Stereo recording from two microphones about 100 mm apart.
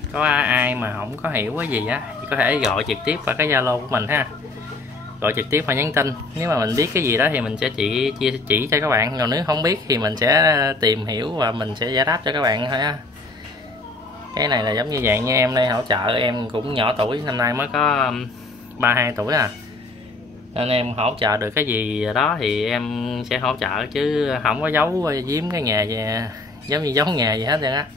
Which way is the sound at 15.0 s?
25° right (ahead or behind).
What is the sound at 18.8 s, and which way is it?
Speech, 25° right (ahead or behind).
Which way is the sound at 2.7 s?
Centre (ahead or behind).